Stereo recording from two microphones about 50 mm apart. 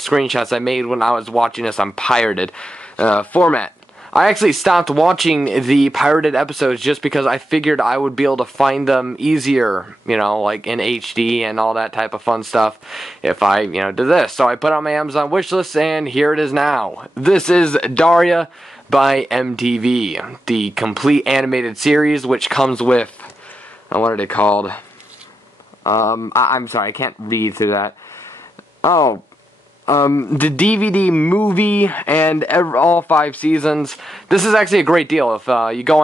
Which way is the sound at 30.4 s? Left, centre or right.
Left.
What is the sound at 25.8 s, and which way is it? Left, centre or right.
Speech, left.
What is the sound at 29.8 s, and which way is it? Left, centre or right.
Speech, left.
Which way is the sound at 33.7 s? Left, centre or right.
Centre.